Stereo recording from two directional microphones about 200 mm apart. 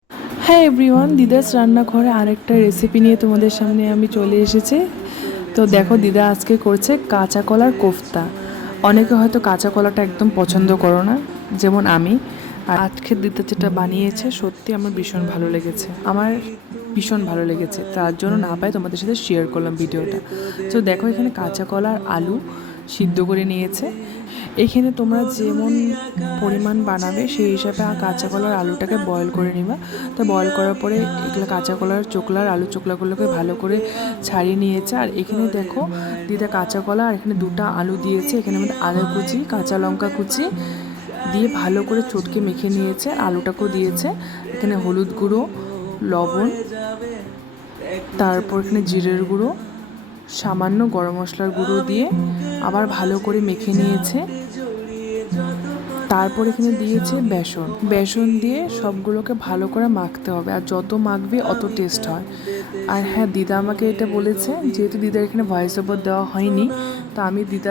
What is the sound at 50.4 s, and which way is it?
Speech, 20° left (ahead or behind).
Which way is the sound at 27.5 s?
35° left (ahead or behind).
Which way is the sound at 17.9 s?
30° left (ahead or behind).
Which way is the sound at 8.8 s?
25° left (ahead or behind).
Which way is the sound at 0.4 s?
40° left (ahead or behind).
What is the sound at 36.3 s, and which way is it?
Speech, 20° left (ahead or behind).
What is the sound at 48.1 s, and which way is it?
Speech, 20° left (ahead or behind).